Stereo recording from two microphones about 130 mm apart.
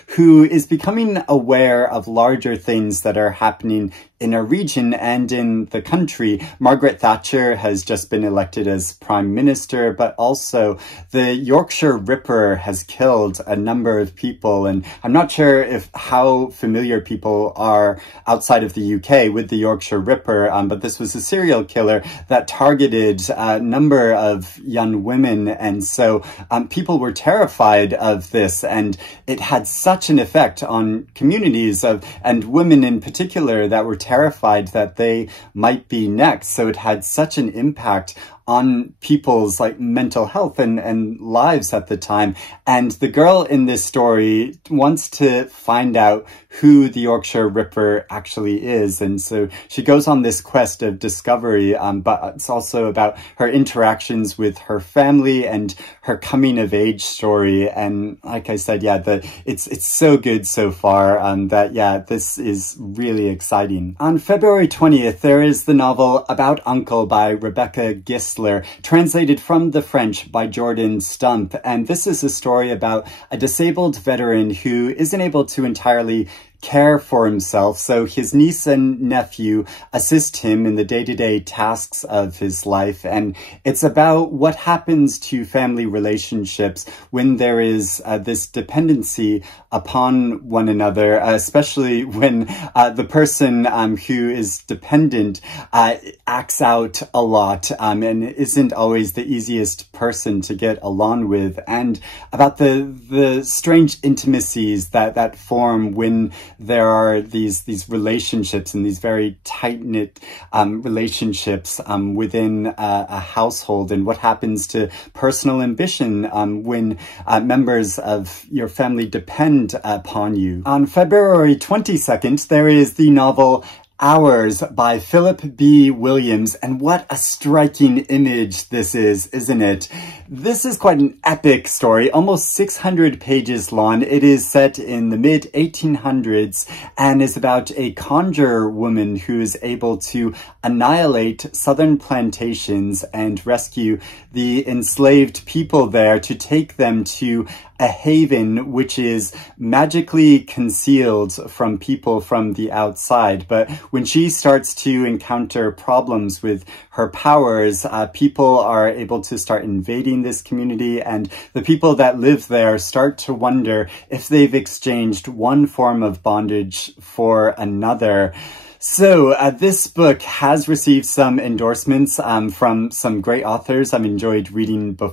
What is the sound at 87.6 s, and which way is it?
Speech, 25° left (ahead or behind).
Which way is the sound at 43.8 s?
30° left (ahead or behind).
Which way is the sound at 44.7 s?
20° left (ahead or behind).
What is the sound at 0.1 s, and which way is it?
Speech, 20° left (ahead or behind).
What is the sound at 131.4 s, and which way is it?
Speech, 20° left (ahead or behind).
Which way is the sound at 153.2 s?
20° left (ahead or behind).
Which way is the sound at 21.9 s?
30° left (ahead or behind).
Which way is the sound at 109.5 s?
25° left (ahead or behind).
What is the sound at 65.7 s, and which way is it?
Speech, 20° left (ahead or behind).